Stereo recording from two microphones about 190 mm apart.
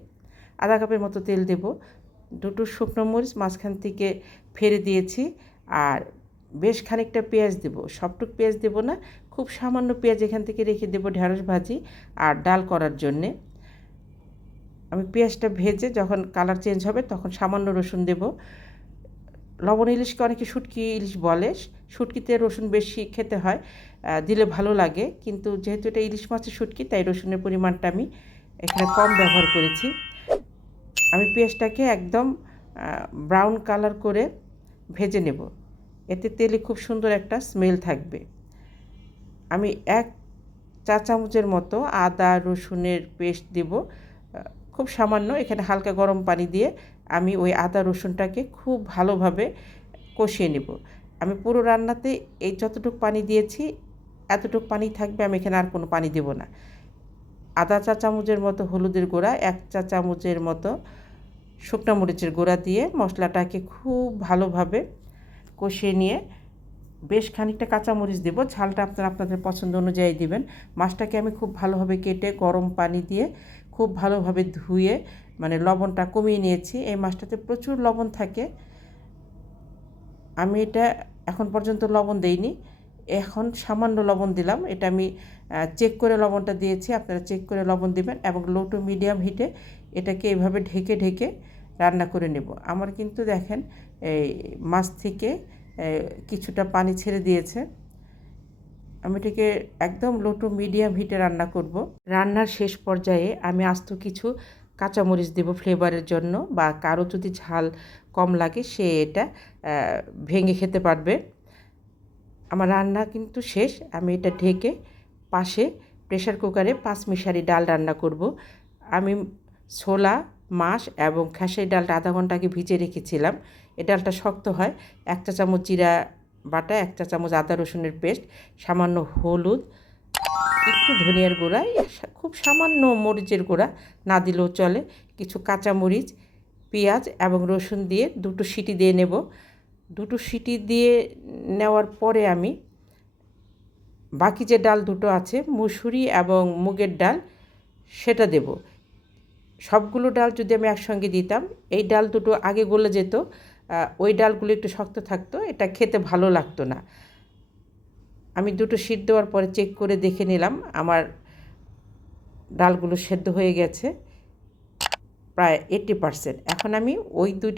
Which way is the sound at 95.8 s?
15° left (ahead or behind).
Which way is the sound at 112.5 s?
Centre (ahead or behind).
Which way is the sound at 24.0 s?
5° left (ahead or behind).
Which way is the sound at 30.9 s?
Centre (ahead or behind).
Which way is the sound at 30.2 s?
Centre (ahead or behind).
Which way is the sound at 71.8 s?
15° left (ahead or behind).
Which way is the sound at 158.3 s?
Centre (ahead or behind).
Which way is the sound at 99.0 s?
10° left (ahead or behind).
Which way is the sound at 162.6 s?
10° right (ahead or behind).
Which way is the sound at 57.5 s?
Centre (ahead or behind).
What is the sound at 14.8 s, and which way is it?
Speech, 5° left (ahead or behind).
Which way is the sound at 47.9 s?
Centre (ahead or behind).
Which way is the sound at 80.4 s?
15° left (ahead or behind).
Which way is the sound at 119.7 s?
Centre (ahead or behind).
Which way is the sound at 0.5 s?
5° left (ahead or behind).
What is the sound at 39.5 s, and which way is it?
A woman's voice, 5° left (ahead or behind).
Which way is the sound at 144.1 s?
5° right (ahead or behind).